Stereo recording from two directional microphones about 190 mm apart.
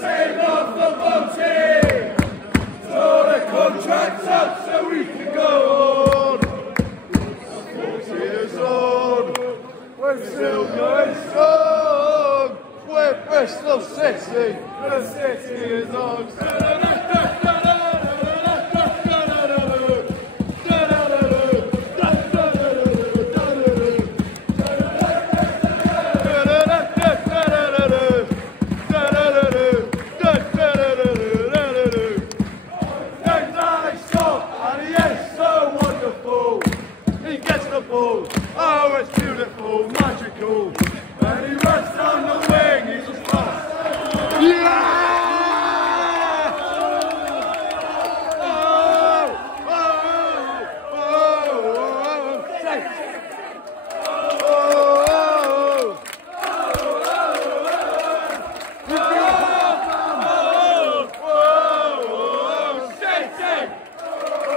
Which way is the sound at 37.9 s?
5° right (ahead or behind).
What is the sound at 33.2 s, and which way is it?
Crowd, 5° right (ahead or behind).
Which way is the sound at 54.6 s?
5° right (ahead or behind).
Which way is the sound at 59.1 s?
5° right (ahead or behind).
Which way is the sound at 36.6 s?
10° left (ahead or behind).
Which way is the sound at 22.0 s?
25° right (ahead or behind).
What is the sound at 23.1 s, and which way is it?
Music, 35° right (ahead or behind).